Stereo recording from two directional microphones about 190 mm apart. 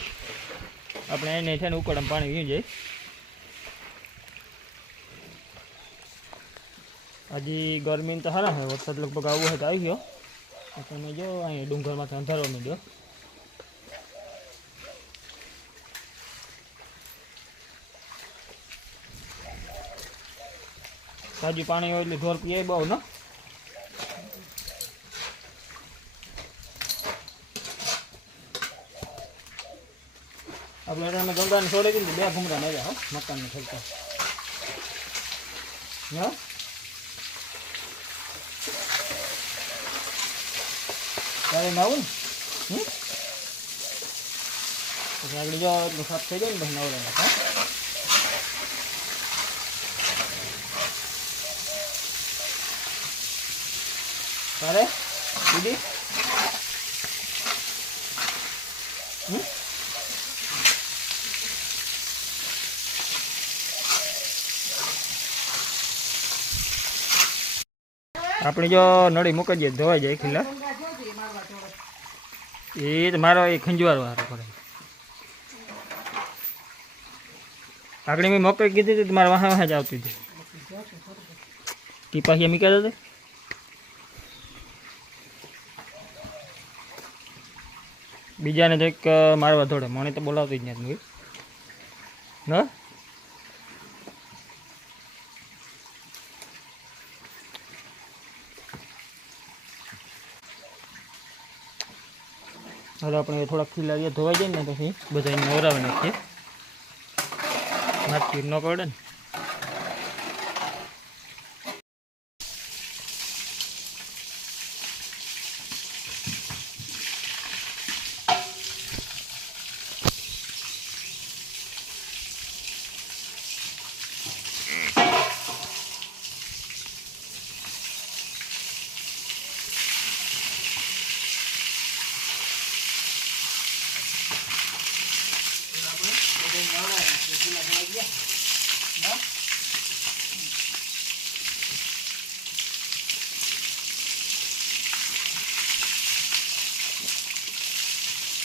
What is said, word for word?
આપણે એને છે ને ઉકળામાં પાણી વીયું જાય. હજી ગરમી તો સારા છે, વરસાદ લગભગ આવવો હોય તો આવી ગયો. તમે જો અહીંયા ડુંગરમાંથી અંધારો માંડ્યો. તાજું પાણી હોય એટલે ઢોર પીએ બહુ ને. આપણે અમે ગંગાને છોડી દીધું, બે ભૂંગળા મળ્યા હો મકાનને છોડતા. હા ત્યારે નાવું ને પછી આગળ જાઓ એટલું સાફ થઈ જાય ને પછી નવરા. હા તારે દીદી હમ આપણે જો નળી મૂકી દઈએ ધોવાઈ જાય ખીલા. એ તો મારો એ ખંજવારો હારો કરે. આગળ મેં મકઈ કીધી હતી મારા વાહ વાહ જ આવતી હતી. ટી પાછી મૂક્યા હતા. બીજાને તો એક મારવા દોડે, મને તો બોલાવતી જ નથી ના. હવે આપણે થોડાક ખીલા ધોવાઈ જાય ને પછી બધા નવરાવી નાખીએ. માટી ન પડે ને.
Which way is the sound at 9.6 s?
20° left (ahead or behind).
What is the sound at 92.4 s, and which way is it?
Speech, 10° left (ahead or behind).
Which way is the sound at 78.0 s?
Centre (ahead or behind).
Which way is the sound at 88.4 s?
5° left (ahead or behind).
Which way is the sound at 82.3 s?
30° left (ahead or behind).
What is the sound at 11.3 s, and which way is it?
Speech, 30° left (ahead or behind).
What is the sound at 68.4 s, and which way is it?
Speech, 10° left (ahead or behind).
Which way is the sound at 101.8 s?
5° left (ahead or behind).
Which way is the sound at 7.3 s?
20° left (ahead or behind).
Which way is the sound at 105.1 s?
Centre (ahead or behind).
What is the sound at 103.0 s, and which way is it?
Speech, 10° right (ahead or behind).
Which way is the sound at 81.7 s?
20° left (ahead or behind).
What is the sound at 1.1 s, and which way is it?
Speech, centre (ahead or behind).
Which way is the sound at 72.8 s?
5° left (ahead or behind).